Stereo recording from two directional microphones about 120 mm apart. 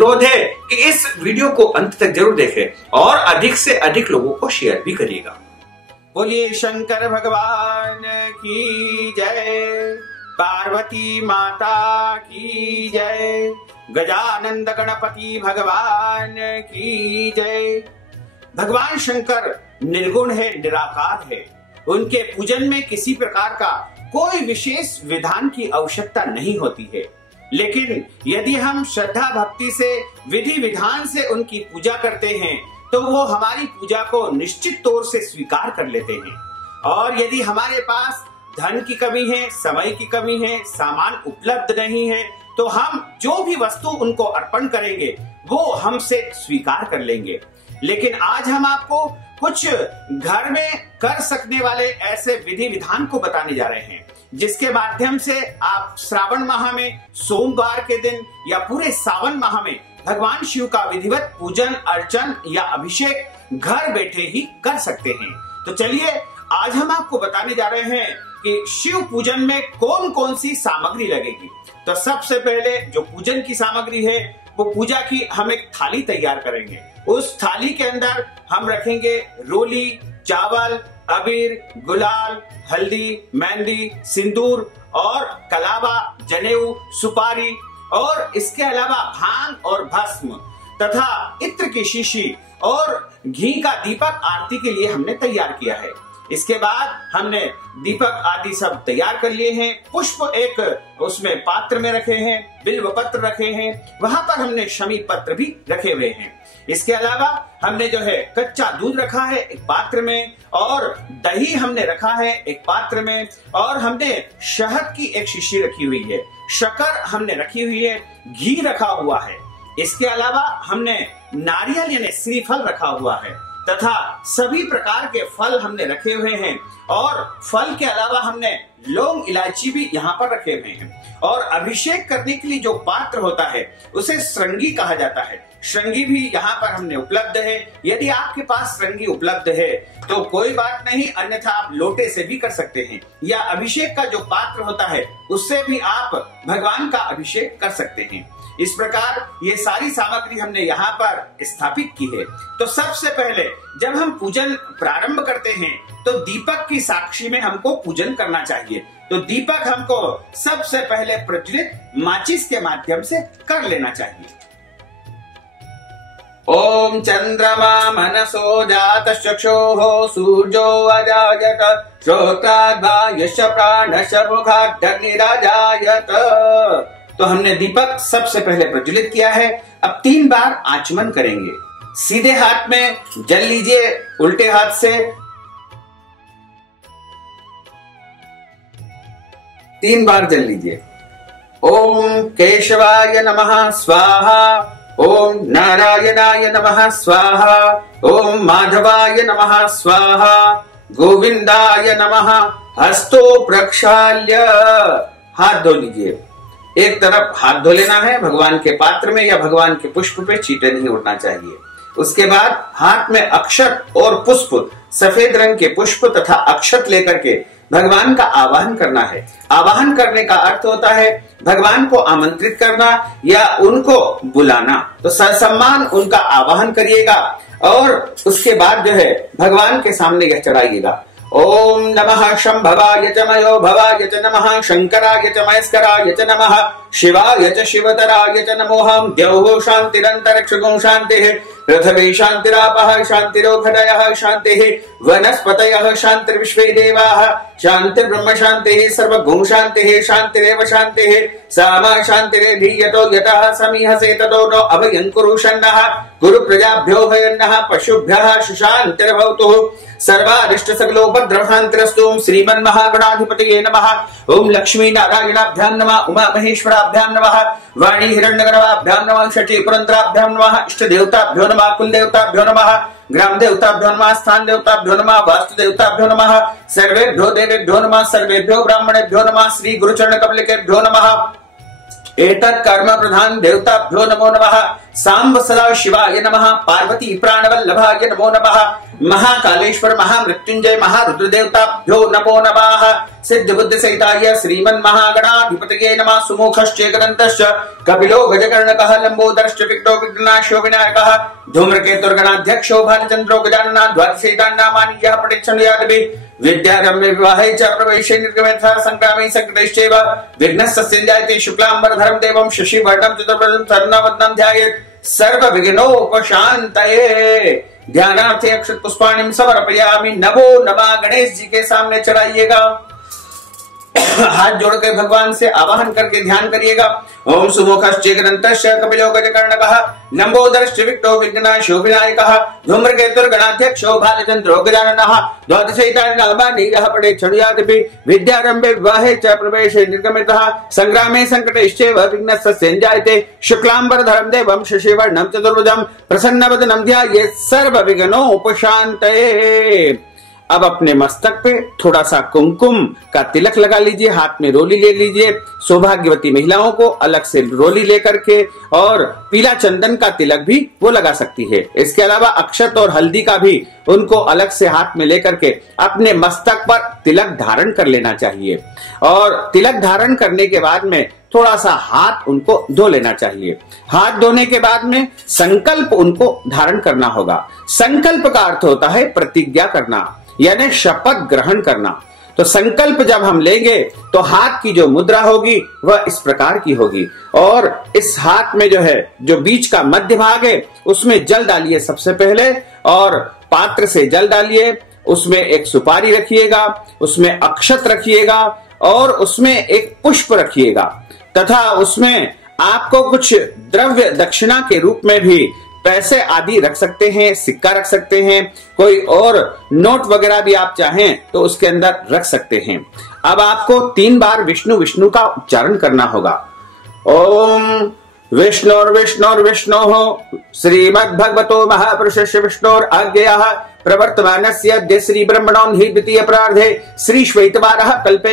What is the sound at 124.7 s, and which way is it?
Speech, 40° left (ahead or behind).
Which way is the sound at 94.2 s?
35° left (ahead or behind).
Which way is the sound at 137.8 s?
40° left (ahead or behind).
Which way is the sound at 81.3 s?
35° left (ahead or behind).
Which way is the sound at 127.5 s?
40° left (ahead or behind).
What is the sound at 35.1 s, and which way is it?
Speech, 35° left (ahead or behind).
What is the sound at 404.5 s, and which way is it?
Speech, 45° left (ahead or behind).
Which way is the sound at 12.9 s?
30° left (ahead or behind).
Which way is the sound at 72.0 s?
35° left (ahead or behind).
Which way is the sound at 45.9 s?
35° left (ahead or behind).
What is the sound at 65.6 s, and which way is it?
Speech, 25° left (ahead or behind).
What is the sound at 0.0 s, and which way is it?
A man's voice, 5° right (ahead or behind).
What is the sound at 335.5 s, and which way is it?
A man's voice, 55° left (ahead or behind).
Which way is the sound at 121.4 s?
35° left (ahead or behind).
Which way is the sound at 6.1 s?
35° left (ahead or behind).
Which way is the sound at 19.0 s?
30° left (ahead or behind).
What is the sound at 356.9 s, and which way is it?
Speech, 45° left (ahead or behind).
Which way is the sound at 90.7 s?
35° left (ahead or behind).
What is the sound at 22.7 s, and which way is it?
Speech, 35° left (ahead or behind).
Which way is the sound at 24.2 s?
35° left (ahead or behind).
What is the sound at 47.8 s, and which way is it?
Speech, 35° left (ahead or behind).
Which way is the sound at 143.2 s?
35° left (ahead or behind).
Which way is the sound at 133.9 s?
35° left (ahead or behind).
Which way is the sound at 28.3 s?
35° left (ahead or behind).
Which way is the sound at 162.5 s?
35° left (ahead or behind).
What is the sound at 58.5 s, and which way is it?
Speech, 35° left (ahead or behind).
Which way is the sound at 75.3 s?
35° left (ahead or behind).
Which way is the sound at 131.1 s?
40° left (ahead or behind).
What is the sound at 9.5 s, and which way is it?
Music, 35° left (ahead or behind).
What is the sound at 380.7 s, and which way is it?
Speech, 40° left (ahead or behind).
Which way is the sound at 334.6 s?
40° left (ahead or behind).